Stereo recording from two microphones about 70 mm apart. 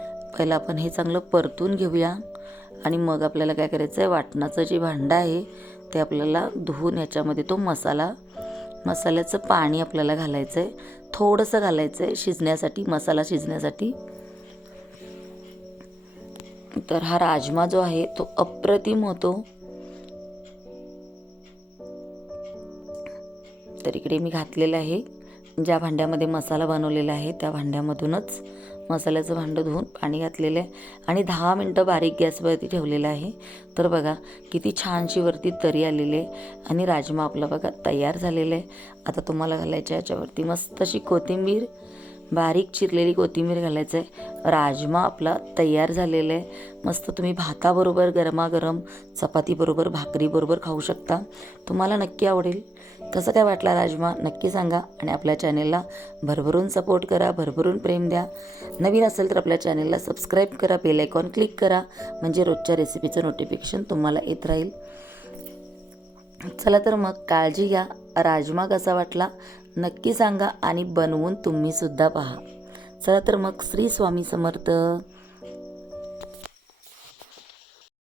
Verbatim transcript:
पहिला आपण हे चांगलं परतून घेऊया आणि मग आपल्याला काय करायचं आहे, वाटणाचं जे भांडं आहे ते आपल्याला धुवून याच्यामध्ये तो मसाला मसाल्याचं पाणी आपल्याला घालायचं आहे, थोडंसं घालायचं आहे शिजण्यासाठी, मसाला शिजण्यासाठी. तर हा राजमा जो आहे तो अप्रतिम होतो. तर इकडे मी घातलेलं आहे, ज्या भांड्यामध्ये मसाला बनवलेला आहे त्या भांड्यामधूनच मसाल्याचं भांडं धुवून पाणी घातलेलं आहे आणि दहा मिनटं बारीक गॅसवरती ठेवलेलं आहे. तर बघा किती छानशी वरती तरी आलेली आहे आणि राजमा आपला बघा तयार झालेला आहे. आता तुम्हाला घालायचं आहे याच्यावरती मस्त अशी कोथिंबीर, बारीक चिरलेली कोथिंबीर घालायचं आहे. राजमा आपला तयार झालेला आहे. मस्त तुम्ही भाताबरोबर, गरमागरम चपातीबरोबर, भाकरीबरोबर खाऊ शकता. तुम्हाला नक्की आवडेल. कसं काय वाटला राजमा नक्की सांगा आणि आपल्या चॅनेलला भरभरून सपोर्ट करा, भरभरून प्रेम द्या. नवीन असेल तर आपल्या चॅनेलला सबस्क्राईब करा, बेल आयकॉन क्लिक करा, म्हणजे रोजच्या रेसिपीचं नोटिफिकेशन तुम्हाला येत राहील. चला तर मग काळजी घ्या. राजमा कसा वाटला नक्की सांगा आणि बनवून तुम्ही सुद्धा पहा. चला तर मग श्री स्वामी समर्थ.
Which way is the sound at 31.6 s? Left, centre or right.
Centre.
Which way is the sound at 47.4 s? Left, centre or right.
Right.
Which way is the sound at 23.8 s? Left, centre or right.
Right.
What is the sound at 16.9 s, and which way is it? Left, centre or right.
Speech, centre.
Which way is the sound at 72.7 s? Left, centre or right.
Right.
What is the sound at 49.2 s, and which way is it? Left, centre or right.
Speech, right.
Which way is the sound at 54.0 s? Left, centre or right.
Right.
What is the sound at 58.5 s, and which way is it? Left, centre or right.
Speech, right.